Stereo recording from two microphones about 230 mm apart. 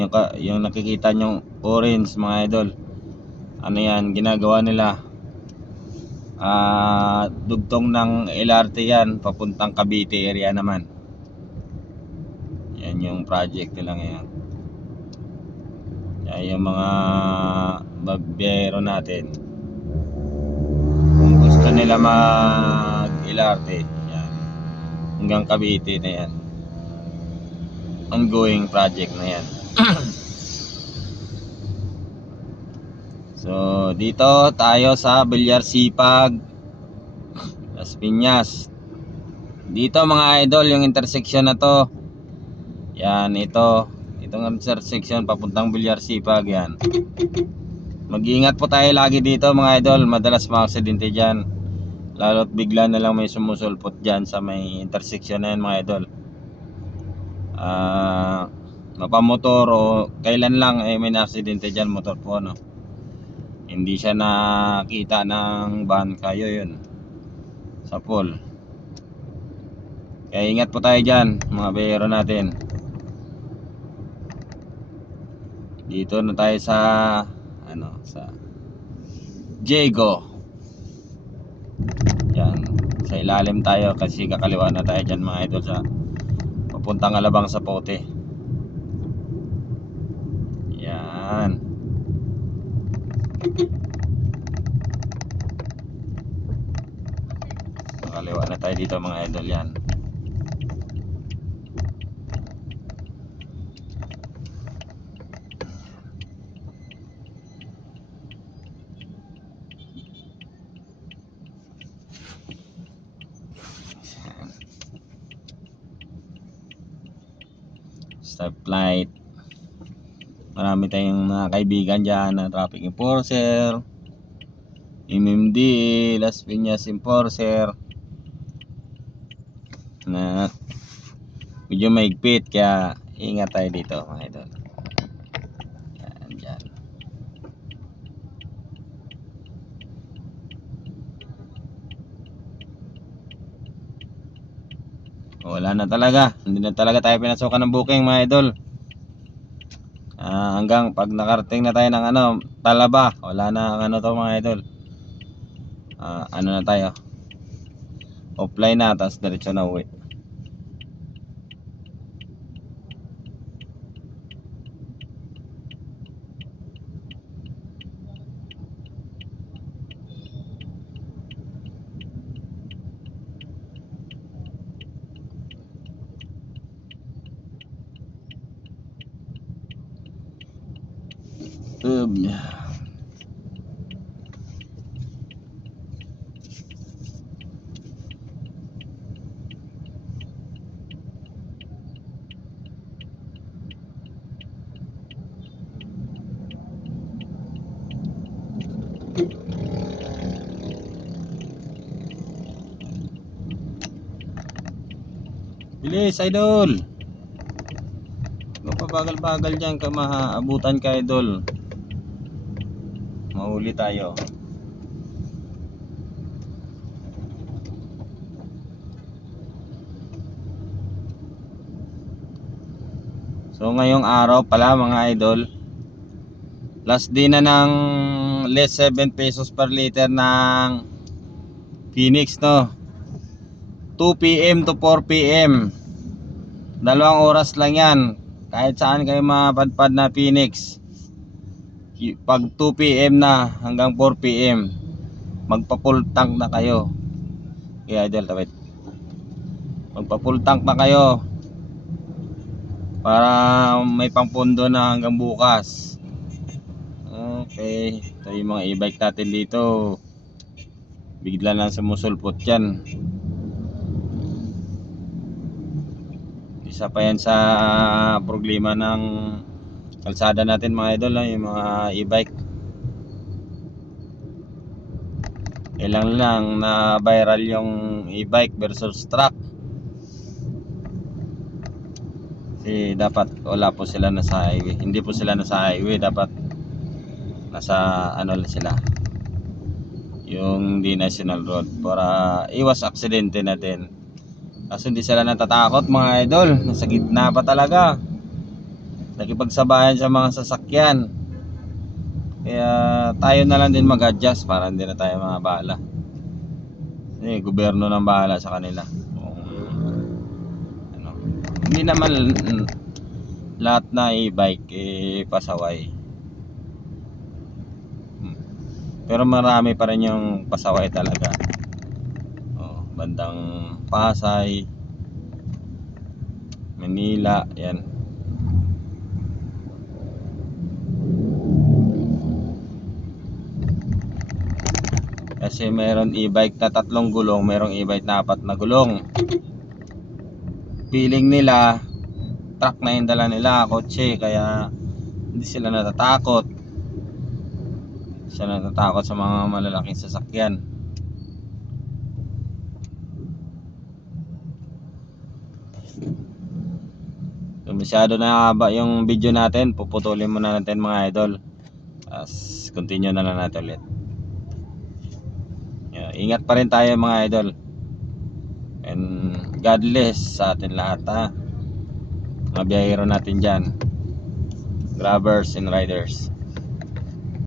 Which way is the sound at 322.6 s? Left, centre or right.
Centre.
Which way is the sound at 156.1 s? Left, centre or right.
Centre.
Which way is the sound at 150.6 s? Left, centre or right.
Centre.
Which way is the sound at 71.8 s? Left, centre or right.
Centre.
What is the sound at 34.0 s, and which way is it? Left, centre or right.
Speech, centre.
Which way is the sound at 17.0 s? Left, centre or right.
Left.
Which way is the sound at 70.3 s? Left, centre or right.
Centre.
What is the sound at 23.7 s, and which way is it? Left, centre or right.
Music, centre.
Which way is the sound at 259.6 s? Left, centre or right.
Centre.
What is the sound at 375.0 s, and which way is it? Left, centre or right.
Speech, centre.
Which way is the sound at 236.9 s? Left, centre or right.
Centre.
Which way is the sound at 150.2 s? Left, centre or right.
Centre.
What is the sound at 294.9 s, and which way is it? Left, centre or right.
Speech, centre.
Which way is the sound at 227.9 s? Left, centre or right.
Centre.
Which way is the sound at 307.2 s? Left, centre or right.
Centre.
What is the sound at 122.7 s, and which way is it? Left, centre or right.
Speech, left.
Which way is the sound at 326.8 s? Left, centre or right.
Centre.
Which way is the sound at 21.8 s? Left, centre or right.
Centre.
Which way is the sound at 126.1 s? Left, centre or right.
Centre.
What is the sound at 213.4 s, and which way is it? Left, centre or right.
Speech, centre.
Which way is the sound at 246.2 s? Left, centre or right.
Centre.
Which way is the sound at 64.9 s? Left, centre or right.
Centre.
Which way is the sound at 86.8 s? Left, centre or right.
Centre.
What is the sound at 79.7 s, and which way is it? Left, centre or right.
Speech, centre.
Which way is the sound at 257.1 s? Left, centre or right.
Centre.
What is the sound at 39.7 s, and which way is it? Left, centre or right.
Speech, centre.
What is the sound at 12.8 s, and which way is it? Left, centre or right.
Vehicle, centre.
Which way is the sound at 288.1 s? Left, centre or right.
Centre.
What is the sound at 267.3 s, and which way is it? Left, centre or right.
Speech, centre.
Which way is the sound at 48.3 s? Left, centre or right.
Centre.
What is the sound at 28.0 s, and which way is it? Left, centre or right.
Speech, centre.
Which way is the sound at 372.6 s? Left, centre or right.
Centre.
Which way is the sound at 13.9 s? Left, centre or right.
Centre.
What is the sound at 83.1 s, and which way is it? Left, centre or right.
Speech, centre.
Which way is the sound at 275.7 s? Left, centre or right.
Centre.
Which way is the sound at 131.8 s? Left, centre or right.
Centre.